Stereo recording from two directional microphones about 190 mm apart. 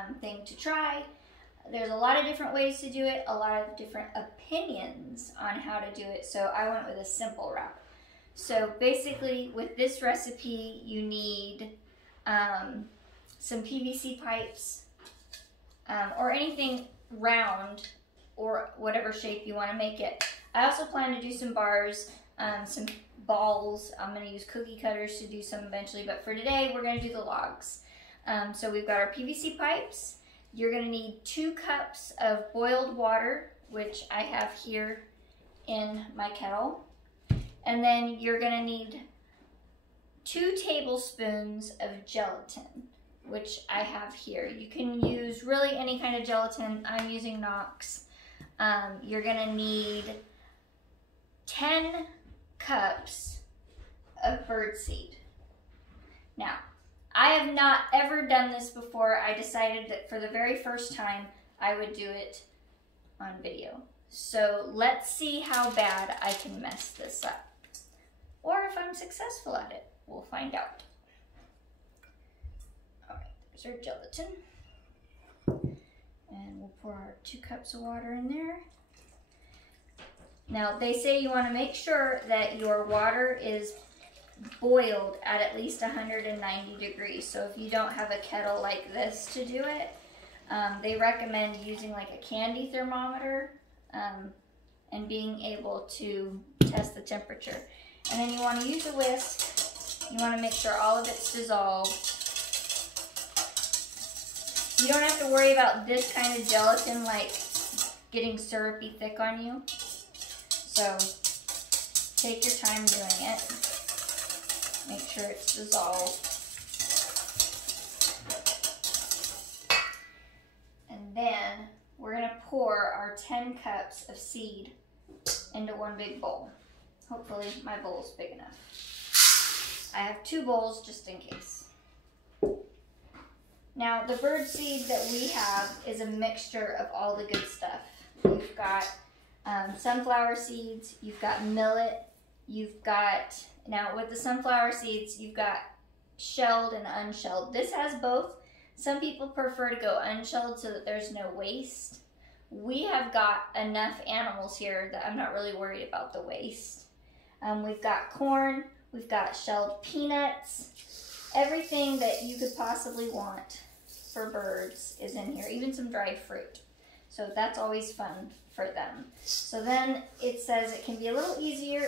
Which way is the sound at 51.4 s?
20° left (ahead or behind).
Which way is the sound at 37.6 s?
20° left (ahead or behind).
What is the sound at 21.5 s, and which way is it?
A woman's voice, 20° left (ahead or behind).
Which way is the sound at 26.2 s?
25° left (ahead or behind).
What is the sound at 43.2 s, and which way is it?
A woman's voice, 25° left (ahead or behind).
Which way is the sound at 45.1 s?
20° left (ahead or behind).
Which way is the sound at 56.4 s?
20° left (ahead or behind).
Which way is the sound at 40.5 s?
20° left (ahead or behind).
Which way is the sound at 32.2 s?
20° left (ahead or behind).